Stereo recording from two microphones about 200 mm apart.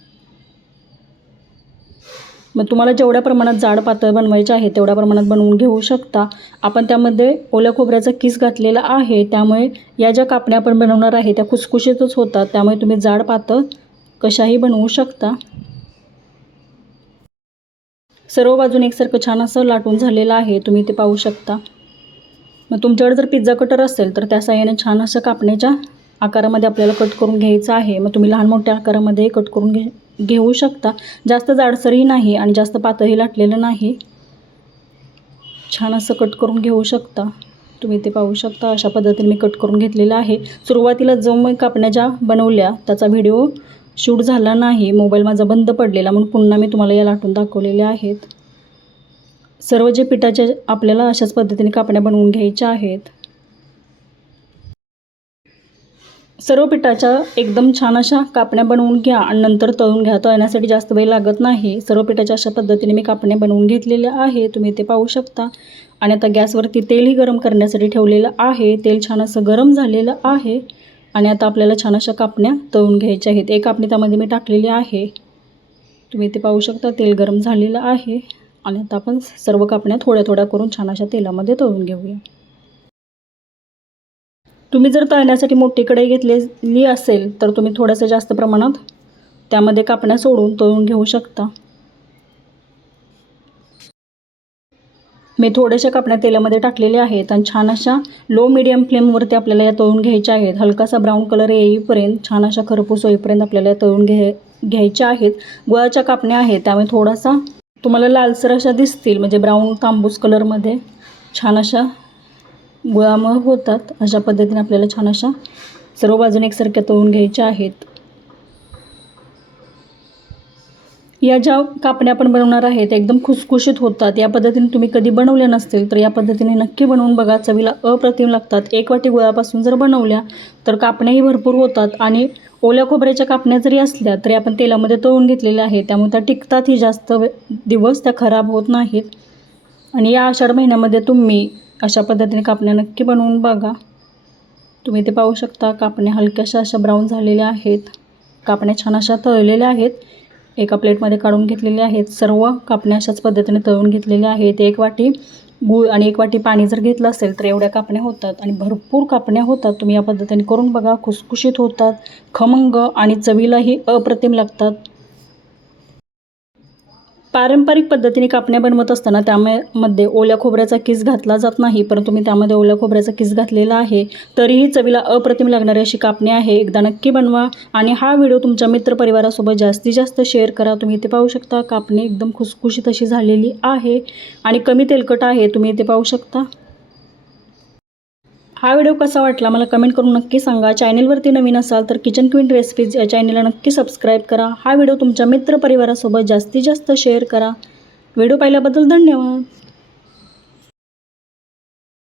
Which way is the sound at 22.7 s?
25° right (ahead or behind).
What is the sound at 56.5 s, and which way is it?
Speech, 25° right (ahead or behind).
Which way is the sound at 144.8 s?
25° right (ahead or behind).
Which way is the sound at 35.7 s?
30° right (ahead or behind).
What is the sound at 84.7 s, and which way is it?
Speech, 25° right (ahead or behind).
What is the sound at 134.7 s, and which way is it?
A woman's voice, 25° right (ahead or behind).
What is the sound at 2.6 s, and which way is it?
Speech, 25° right (ahead or behind).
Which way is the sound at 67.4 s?
30° right (ahead or behind).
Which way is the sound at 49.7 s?
30° right (ahead or behind).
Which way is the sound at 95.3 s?
25° right (ahead or behind).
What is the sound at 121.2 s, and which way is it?
A woman's voice, 25° right (ahead or behind).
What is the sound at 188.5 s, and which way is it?
Speech, 30° right (ahead or behind).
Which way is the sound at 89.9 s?
25° right (ahead or behind).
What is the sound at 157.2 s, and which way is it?
Speech, 30° right (ahead or behind).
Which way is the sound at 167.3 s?
25° right (ahead or behind).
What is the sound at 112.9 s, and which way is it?
A woman's voice, 25° right (ahead or behind).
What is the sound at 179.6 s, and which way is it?
Speech, 25° right (ahead or behind).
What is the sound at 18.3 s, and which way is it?
Speech, 25° right (ahead or behind).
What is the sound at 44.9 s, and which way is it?
Speech, 25° right (ahead or behind).